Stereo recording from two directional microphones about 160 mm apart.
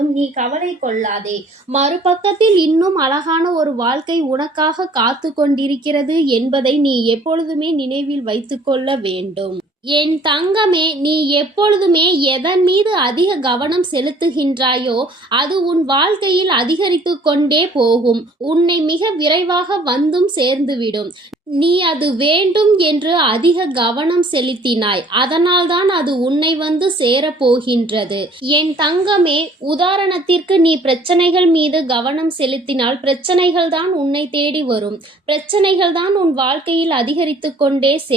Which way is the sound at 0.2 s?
50° right (ahead or behind).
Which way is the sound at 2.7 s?
25° right (ahead or behind).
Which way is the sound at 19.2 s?
30° right (ahead or behind).